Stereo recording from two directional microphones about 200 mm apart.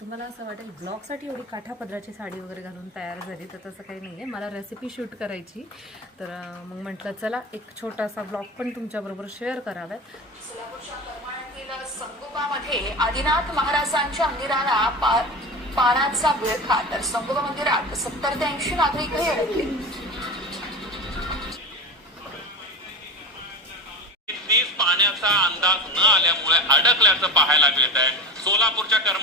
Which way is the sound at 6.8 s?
5° right (ahead or behind).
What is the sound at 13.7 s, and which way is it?
Speech, centre (ahead or behind).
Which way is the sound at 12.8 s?
20° right (ahead or behind).